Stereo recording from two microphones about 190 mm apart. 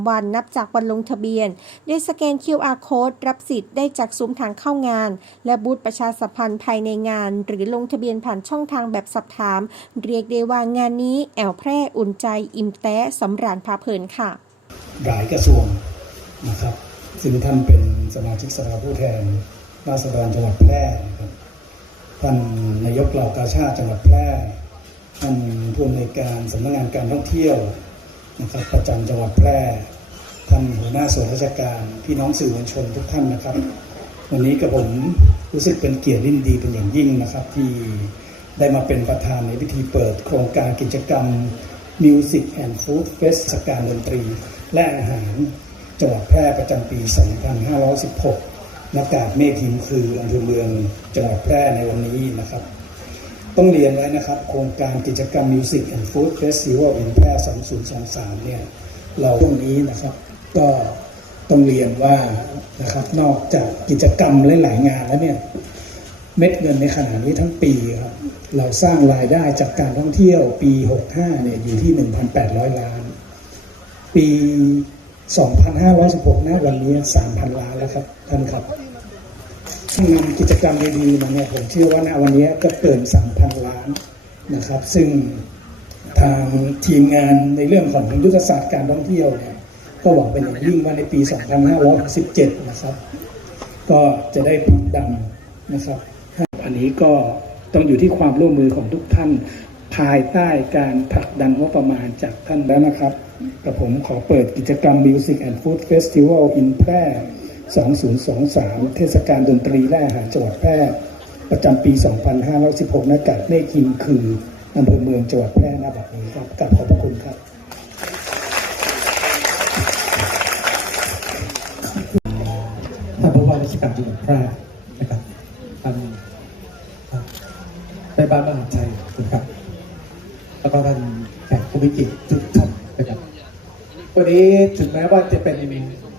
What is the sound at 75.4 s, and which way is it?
Speech, 50° right (ahead or behind).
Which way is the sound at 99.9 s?
50° right (ahead or behind).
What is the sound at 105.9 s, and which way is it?
A man's voice, 50° right (ahead or behind).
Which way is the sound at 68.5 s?
55° right (ahead or behind).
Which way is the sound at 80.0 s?
55° right (ahead or behind).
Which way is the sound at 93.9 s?
55° right (ahead or behind).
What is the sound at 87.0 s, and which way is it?
Speech, 55° right (ahead or behind).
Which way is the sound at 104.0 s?
70° right (ahead or behind).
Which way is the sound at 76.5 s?
40° right (ahead or behind).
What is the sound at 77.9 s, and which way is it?
A man's voice, 60° right (ahead or behind).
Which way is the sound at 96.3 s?
55° right (ahead or behind).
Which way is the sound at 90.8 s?
55° right (ahead or behind).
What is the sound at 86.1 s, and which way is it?
Mantra, 55° right (ahead or behind).